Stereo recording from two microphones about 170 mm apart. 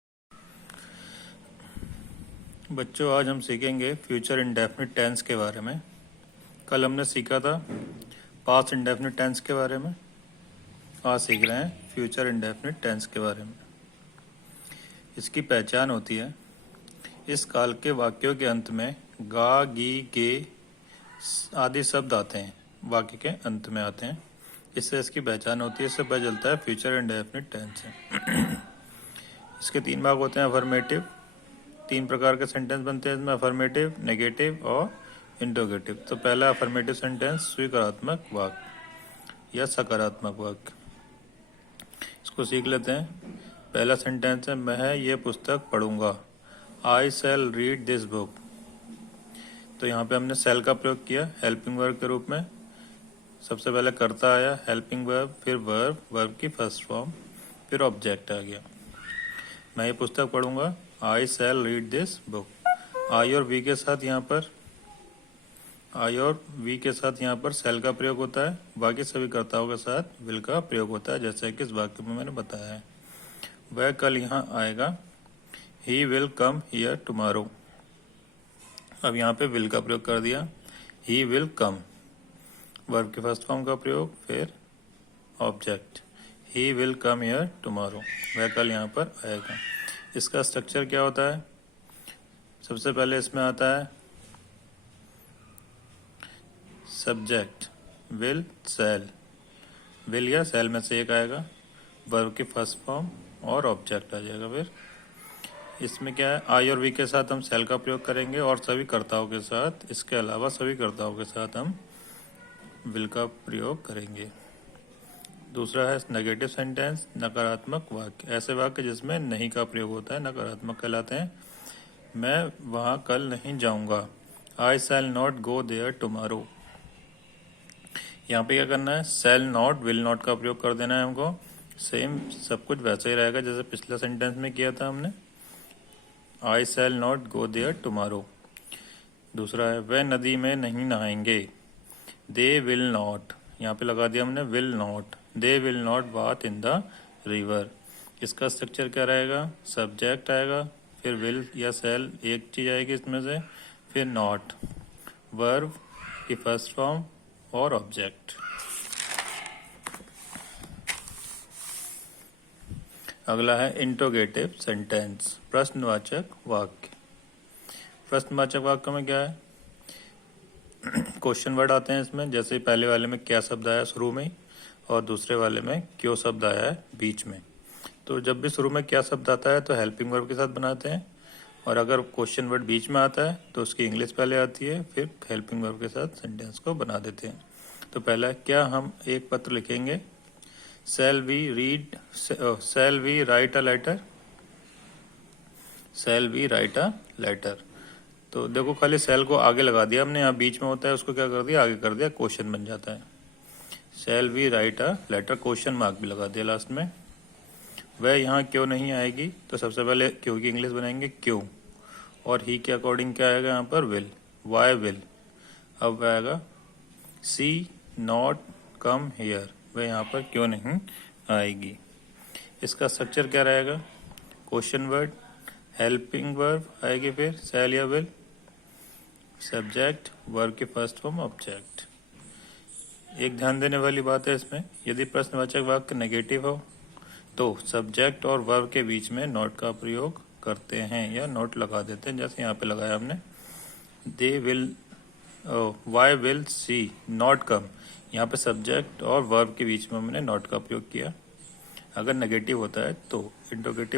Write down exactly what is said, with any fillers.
बच्चों, आज हम सीखेंगे फ्यूचर इंडेफिनिट टेंस के बारे में। कल हमने सीखा था पास्ट इंडेफिनिट टेंस के बारे में, आज सीख रहे हैं फ्यूचर इंडेफिनिट टेंस के बारे में। इसकी पहचान होती है इस काल के वाक्यों के अंत में गा, गी, गे आदि शब्द आते हैं, वाक्य के अंत में आते हैं, इससे इसकी पहचान होती है। इससे पता चलता है फ्यूचर इंडेफिनिट टेंस है। इसके तीन भाग होते हैं। अफर्मेटिव, तीन प्रकार के सेंटेंस बनते हैं इसमें, अफर्मेटिव, नेगेटिव और इंटरोगेटिव। तो पहला अफर्मेटिव सेंटेंस स्वीकारात्मक वाक्य या सकारात्मक वाक्य, इसको सीख लेते हैं। पहला सेंटेंस है मैं ये पुस्तक पढ़ूंगा, आई शैल रीड दिस बुक। तो यहाँ पे हमने शैल का प्रयोग किया हेल्पिंग वर्ब के रूप में। सबसे पहले कर्ता आया हेल्पिंग वर्ब, फिर वर्ब, वर्ब की फर्स्ट फॉर्म, फिर ऑब्जेक्ट आ गया। मैं ये पुस्तक पढ़ूंगा, आई शैल रीड दिस बुक। आई और वी के साथ यहाँ पर आई और वी के साथ यहाँ पर शैल का प्रयोग होता है। बाकी सभी कर्ताओं के साथ विल का प्रयोग होता है, जैसे कि इस वाक्य में मैंने बताया है। वह कल यहाँ आएगा, he will come here tomorrow. अब यहाँ पे विल का प्रयोग कर दिया, ही विल कम, वर्ब के फर्स्ट फॉर्म का प्रयोग, फिर object, he will come here tomorrow, वह कल यहाँ पर आएगा। इसका स्ट्रक्चर क्या होता है? सबसे पहले इसमें आता है सब्जेक्ट, विल, शैल, विल या शैल में से एक आएगा, वर्ब की फर्स्ट फॉर्म और ऑब्जेक्ट आ जाएगा। फिर इसमें क्या है, आई और वी के साथ हम शैल का प्रयोग करेंगे और सभी कर्ताओं के साथ, इसके अलावा सभी कर्ताओं के साथ हम विल का प्रयोग करेंगे। दूसरा है नेगेटिव सेंटेंस, नकारात्मक वाक्य। ऐसे वाक्य जिसमें नहीं का प्रयोग होता है नकारात्मक कहलाते हैं। मैं वहां कल नहीं जाऊंगा, आई shall not go there tomorrow. यहाँ पे क्या करना है, शैल नॉट, विल नॉट का प्रयोग कर देना है हमको। सेम सब कुछ वैसा ही रहेगा जैसे पिछले सेंटेंस में किया था हमने, आई shall not go there tomorrow. दूसरा है वह नदी में नहीं नहाएंगे, दे विल नॉट, यहाँ पे लगा दिया हमने will not, they will not bath in the river. इसका स्ट्रक्चर क्या रहेगा, सब्जेक्ट आएगा, फिर विल या शैल एक चीज आएगी इसमें से, फिर नॉट, वर्ब की फर्स्ट फॉर्म और ऑब्जेक्ट। अगला है इंट्रोगेटिव सेंटेंस, प्रश्नवाचक वाक्य। प्रश्नवाचक वाक्य में क्या है, क्वेश्चन वर्ड आते हैं इसमें, जैसे पहले वाले में क्या शब्द आया शुरू में और दूसरे वाले में क्यों शब्द आया है बीच में। तो जब भी शुरू में क्या शब्द आता है तो हेल्पिंग वर्ब के साथ बनाते हैं, और अगर क्वेश्चन वर्ड बीच में आता है तो उसकी इंग्लिश पहले आती है, फिर हेल्पिंग वर्ब के साथ सेंटेंस को बना देते हैं। तो पहला, क्या हम एक पत्र लिखेंगे, shall we read shall we write a letter, shall we write a letter. तो देखो खाली शैल को आगे लगा दिया हमने, यहाँ बीच में होता है उसको क्या कर दिया, आगे कर दिया, क्वेश्चन बन जाता है। Shall we write a letter, question mark भी लगा दिया लास्ट में। वह यहाँ क्यों नहीं आएगी, तो सबसे पहले क्यों की इंग्लिश बनाएंगे क्यों, और ही के अकॉर्डिंग क्या आएगा यहाँ पर, विल, वाई विल। अब आएगा सी नॉट कम हियर, वह यहाँ पर क्यों नहीं आएगी। इसका स्ट्रक्चर क्या रहेगा, क्वेश्चन वर्ड, हेल्पिंग वर्ब आएगी, फिर शैल या विल, सब्जेक्ट, वर्ब की फर्स्ट फॉर्म, ऑब्जेक्ट। एक ध्यान देने वाली बात है इसमें, यदि प्रश्नवाचक वाक्य नेगेटिव हो तो सब्जेक्ट और वर्ब के बीच में नॉट का प्रयोग करते हैं या नॉट लगा देते हैं, जैसे यहाँ पे लगाया हमने, they will, Y will see not come. यहाँ पे सब्जेक्ट और वर्ब के बीच में हमने नॉट का प्रयोग किया। अगर नेगेटिव होता है तो इंट्रोगेटिव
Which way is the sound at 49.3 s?
25° left (ahead or behind).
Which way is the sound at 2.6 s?
20° left (ahead or behind).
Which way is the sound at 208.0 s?
25° left (ahead or behind).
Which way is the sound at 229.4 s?
25° left (ahead or behind).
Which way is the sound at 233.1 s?
30° left (ahead or behind).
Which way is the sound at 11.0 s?
20° left (ahead or behind).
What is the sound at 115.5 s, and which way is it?
A man's voice, 25° left (ahead or behind).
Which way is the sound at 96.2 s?
25° left (ahead or behind).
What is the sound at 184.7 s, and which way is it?
Speech, 25° left (ahead or behind).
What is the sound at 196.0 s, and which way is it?
Speech, 25° left (ahead or behind).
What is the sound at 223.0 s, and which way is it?
A man's voice, 25° left (ahead or behind).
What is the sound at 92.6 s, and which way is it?
Speech, 25° left (ahead or behind).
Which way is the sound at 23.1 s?
25° left (ahead or behind).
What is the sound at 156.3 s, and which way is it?
Speech, 30° left (ahead or behind).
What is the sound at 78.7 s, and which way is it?
A man's voice, 25° left (ahead or behind).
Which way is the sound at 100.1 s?
25° left (ahead or behind).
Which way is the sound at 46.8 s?
25° left (ahead or behind).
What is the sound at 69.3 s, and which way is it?
Speech, 25° left (ahead or behind).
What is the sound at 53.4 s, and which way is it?
A man's voice, 25° left (ahead or behind).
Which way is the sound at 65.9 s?
25° left (ahead or behind).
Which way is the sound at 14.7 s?
20° left (ahead or behind).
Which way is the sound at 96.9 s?
25° left (ahead or behind).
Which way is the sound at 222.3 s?
30° left (ahead or behind).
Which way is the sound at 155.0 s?
30° left (ahead or behind).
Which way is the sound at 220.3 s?
40° left (ahead or behind).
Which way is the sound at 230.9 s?
25° left (ahead or behind).